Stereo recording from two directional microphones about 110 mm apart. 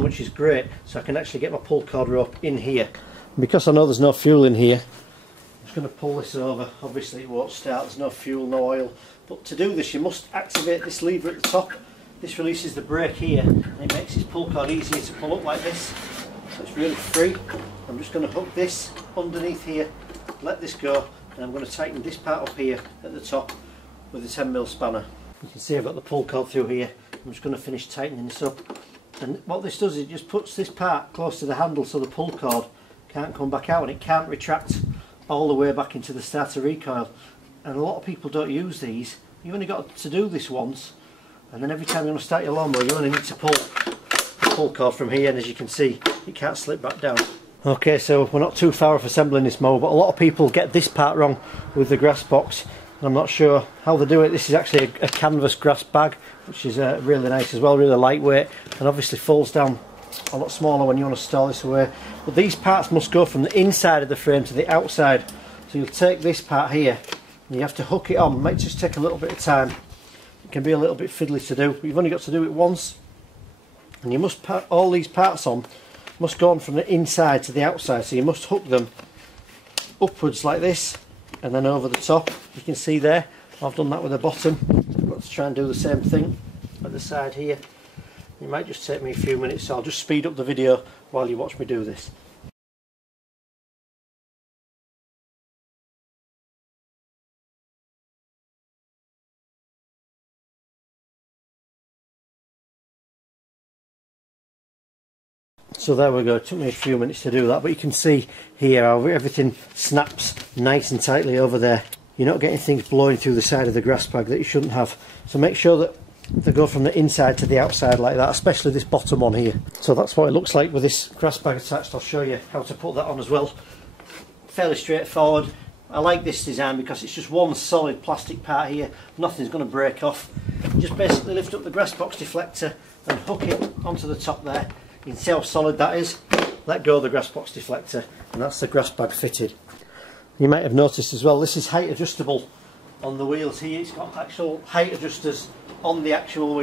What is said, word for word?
which is great, so I can actually get my pull cord rope in here. And because I know there's no fuel in here, I'm just going to pull this over. Obviously it won't start, there's no fuel, no oil, but to do this you must activate this lever at the top. This releases the brake here and it makes this pull cord easier to pull up like this, so it's really free. I'm just going to hook this underneath here, let this go, and I'm going to tighten this part up here at the top with a ten mil spanner. You can see I've got the pull cord through here. I'm just going to finish tightening this up, and what this does is it just puts this part close to the handle so the pull cord can't come back out and it can't retract all the way back into the starter recoil. And a lot of people don't use these. You've only got to do this once, and then every time you want to start your lawnmower you only need to pull the pull cord from here, and as you can see it can't slip back down. Okay, so we're not too far off assembling this mower, but a lot of people get this part wrong with the grass box, and I'm not sure how they do it. This is actually a, a canvas grass bag, which is uh, really nice as well, really lightweight, and obviously falls down a lot smaller when you want to store this away. But these parts must go from the inside of the frame to the outside, so you'll take this part here and you have to hook it on. It might just take a little bit of time, it can be a little bit fiddly to do, but you've only got to do it once, and you must put all these parts on, must go on from the inside to the outside, so you must hook them upwards like this and then over the top. You can see there I've done that with the bottom. Let's try and do the same thing at the side here. It might just take me a few minutes, so I'll just speed up the video while you watch me do this. So there we go, it took me a few minutes to do that, but you can see here how everything snaps nice and tightly over there. You're not getting things blowing through the side of the grass bag that you shouldn't have. So make sure that they go from the inside to the outside like that, especially this bottom one here. So that's what it looks like with this grass bag attached. I'll show you how to put that on as well. Fairly straightforward. I like this design because it's just one solid plastic part here, nothing's going to break off. You just basically lift up the grass box deflector and hook it onto the top there. You can see how solid that is. Let go of the grass box deflector and that's the grass bag fitted. You might have noticed as well, this is height adjustable on the wheels here. It's got actual height adjusters on the actual wheel.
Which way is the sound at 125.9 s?
Centre (ahead or behind).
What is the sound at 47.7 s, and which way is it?
Speech, 15° left (ahead or behind).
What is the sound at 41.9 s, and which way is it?
Speech, centre (ahead or behind).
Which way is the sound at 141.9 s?
20° left (ahead or behind).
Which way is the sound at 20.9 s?
Centre (ahead or behind).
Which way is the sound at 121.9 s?
25° left (ahead or behind).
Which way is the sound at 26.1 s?
5° left (ahead or behind).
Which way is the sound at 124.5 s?
5° right (ahead or behind).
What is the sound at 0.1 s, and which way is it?
Speech, 5° left (ahead or behind).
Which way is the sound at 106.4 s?
10° left (ahead or behind).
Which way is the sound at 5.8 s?
10° left (ahead or behind).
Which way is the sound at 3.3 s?
35° left (ahead or behind).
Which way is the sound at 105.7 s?
25° left (ahead or behind).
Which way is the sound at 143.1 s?
Centre (ahead or behind).